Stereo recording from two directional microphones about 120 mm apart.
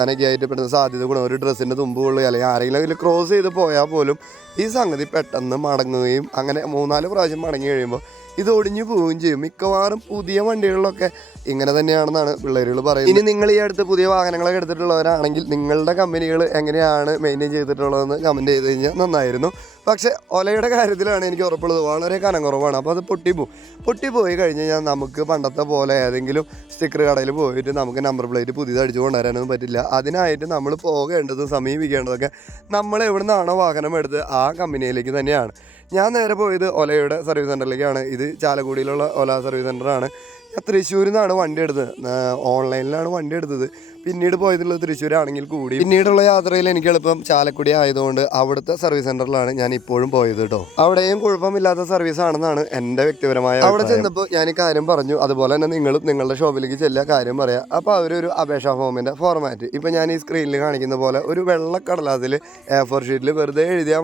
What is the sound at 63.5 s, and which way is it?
Speech, 5° right (ahead or behind).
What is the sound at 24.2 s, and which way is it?
A man's voice, 15° right (ahead or behind).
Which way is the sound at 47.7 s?
50° left (ahead or behind).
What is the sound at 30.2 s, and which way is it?
A man's voice, 15° right (ahead or behind).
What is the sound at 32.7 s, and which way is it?
A man's voice, 10° right (ahead or behind).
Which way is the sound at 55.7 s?
10° left (ahead or behind).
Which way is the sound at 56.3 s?
15° right (ahead or behind).